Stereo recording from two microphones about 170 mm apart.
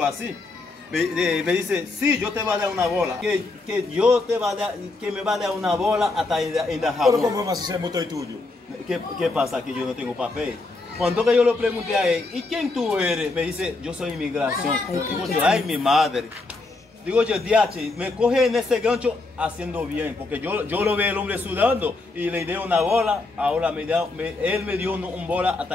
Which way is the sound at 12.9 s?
5° right (ahead or behind).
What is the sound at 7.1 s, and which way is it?
Speech, 20° right (ahead or behind).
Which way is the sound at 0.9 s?
Centre (ahead or behind).